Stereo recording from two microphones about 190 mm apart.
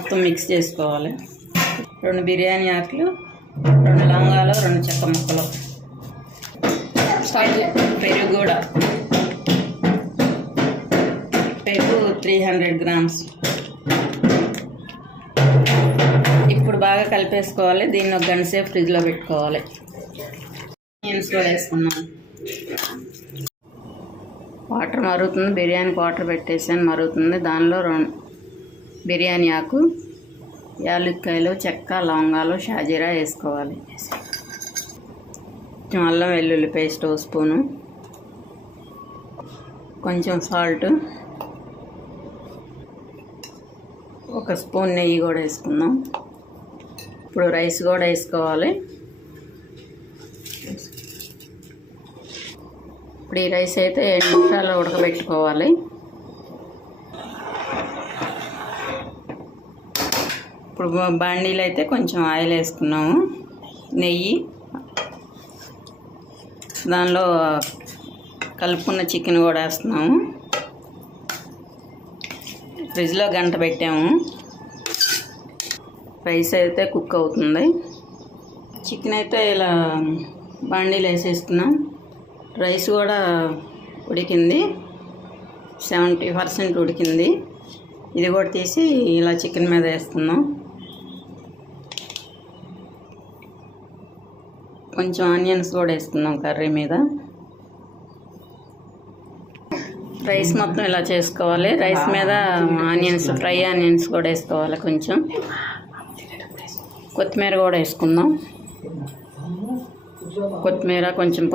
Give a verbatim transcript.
మొత్తం మిక్స్ చేసుకోవాలి. రెండు బిర్యానీ ఆకులు, రెండు లవంగాలు, రెండు చెక్క ముక్కలు, పెరుగు కూడా, పెరుగు త్రీ హండ్రెడ్ గ్రామ్స్. ఇప్పుడు బాగా కలిపేసుకోవాలి. దీన్ని ఒక గంట సేపు ఫ్రిడ్జ్లో పెట్టుకోవాలి. ఆనియన్స్ కూడా వేసుకున్నాను. వాటర్ మరుగుతుంది. బిర్యానీకి వాటర్ పెట్టేసాను, మరుగుతుంది. దానిలో రెండు బిర్యానీ ఆకు, యాలక్కాయలు, చెక్క, లవంగాలు, షాజీరా వేసుకోవాలి. కొంచెం అల్లం వెల్లుల్లి పేస్ట్ ఓ స్పూను, కొంచెం సాల్ట్, ఒక స్పూన్ నెయ్యి కూడా వేసుకుందాం. ఇప్పుడు రైస్ కూడా వేసుకోవాలి. ఇప్పుడు ఈ రైస్ అయితే ఏడు నిమిషాలు ఉడకబెట్టుకోవాలి. ఇప్పుడు బాండీలో అయితే కొంచెం ఆయిల్ వేసుకున్నాము, నెయ్యి, దానిలో కలుపుకున్న చికెన్ కూడా వేస్తున్నాము. ఫ్రిడ్జ్లో గంట పెట్టాము. రైస్ అయితే కుక్ అవుతుంది. చికెన్ అయితే ఇలా బాండీలో వేసేసుకున్నాం. రైస్ కూడా ఉడికింది, సెవెంటీ పర్సెంట్ ఉడికింది. ఇది కూడా తీసి ఇలా చికెన్ మీద వేస్తున్నాం. కొంచెం ఆనియన్స్ కూడా వేసుకుందాం కర్రీ మీద. రైస్ మొత్తం ఇలా చేసుకోవాలి. రైస్ మీద ఆనియన్స్, ఫ్రై ఆనియన్స్ కూడా వేసుకోవాలి. కొంచెం కొత్తిమీర కూడా వేసుకుందాం. కొత్తిమీర కొంచెం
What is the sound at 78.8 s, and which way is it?
Speech, 10° left (ahead or behind).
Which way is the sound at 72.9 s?
Centre (ahead or behind).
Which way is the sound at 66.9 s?
Centre (ahead or behind).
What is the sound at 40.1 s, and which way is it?
Speech, 10° left (ahead or behind).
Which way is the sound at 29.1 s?
15° left (ahead or behind).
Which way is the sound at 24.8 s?
15° left (ahead or behind).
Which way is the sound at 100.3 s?
10° left (ahead or behind).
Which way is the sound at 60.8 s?
10° left (ahead or behind).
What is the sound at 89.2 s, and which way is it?
Speech, 10° left (ahead or behind).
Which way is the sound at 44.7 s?
10° left (ahead or behind).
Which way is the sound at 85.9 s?
15° left (ahead or behind).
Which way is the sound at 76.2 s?
15° left (ahead or behind).